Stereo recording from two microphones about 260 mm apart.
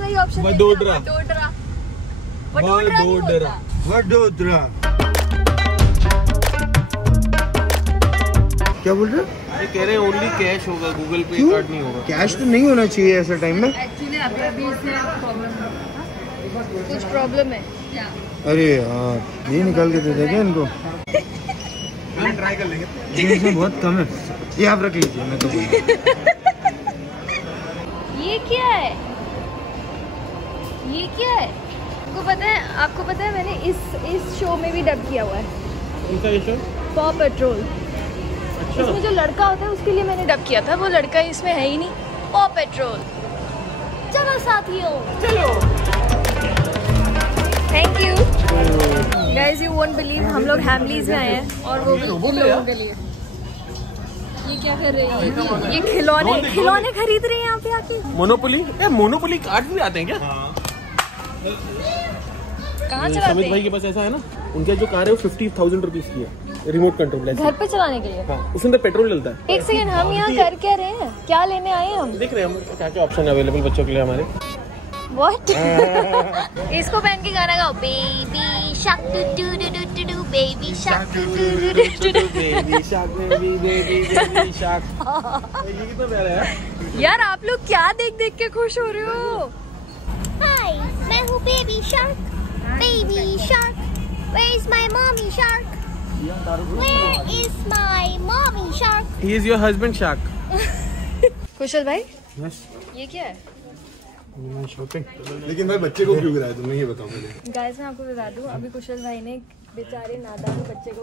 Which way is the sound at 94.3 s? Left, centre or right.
Left.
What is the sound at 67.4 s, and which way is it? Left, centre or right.
Speech, centre.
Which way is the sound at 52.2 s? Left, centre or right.
Centre.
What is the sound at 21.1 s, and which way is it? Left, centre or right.
Dog, centre.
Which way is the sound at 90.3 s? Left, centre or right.
Left.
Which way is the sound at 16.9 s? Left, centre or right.
Centre.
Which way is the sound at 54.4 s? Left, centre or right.
Centre.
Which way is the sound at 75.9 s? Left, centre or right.
Centre.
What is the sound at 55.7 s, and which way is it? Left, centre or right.
A woman's voice, centre.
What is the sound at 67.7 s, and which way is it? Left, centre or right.
A woman's voice, centre.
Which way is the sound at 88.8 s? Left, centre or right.
Centre.